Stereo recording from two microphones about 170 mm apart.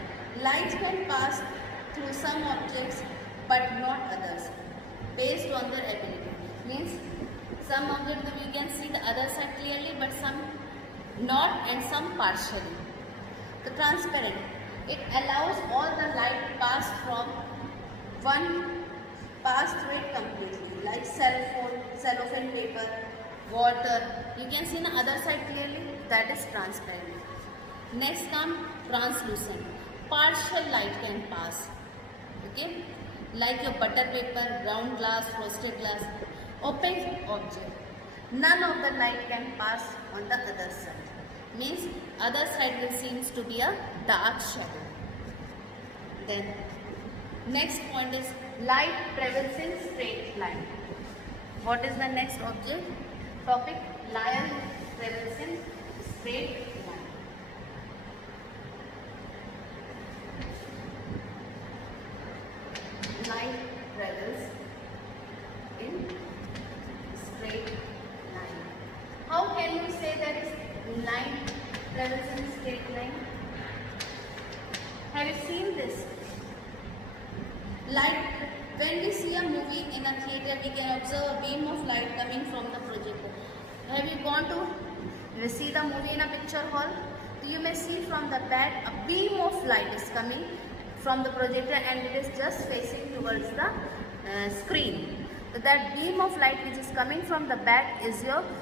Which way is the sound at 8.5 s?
30° right (ahead or behind).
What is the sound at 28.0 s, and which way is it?
A woman's voice, 30° right (ahead or behind).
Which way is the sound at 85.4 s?
15° right (ahead or behind).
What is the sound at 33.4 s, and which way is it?
A woman's voice, 25° right (ahead or behind).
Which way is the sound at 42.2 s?
30° right (ahead or behind).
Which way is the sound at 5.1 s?
20° right (ahead or behind).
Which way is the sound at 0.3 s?
20° right (ahead or behind).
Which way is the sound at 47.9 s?
30° right (ahead or behind).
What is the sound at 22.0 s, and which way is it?
A woman's voice, 20° right (ahead or behind).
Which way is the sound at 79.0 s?
25° right (ahead or behind).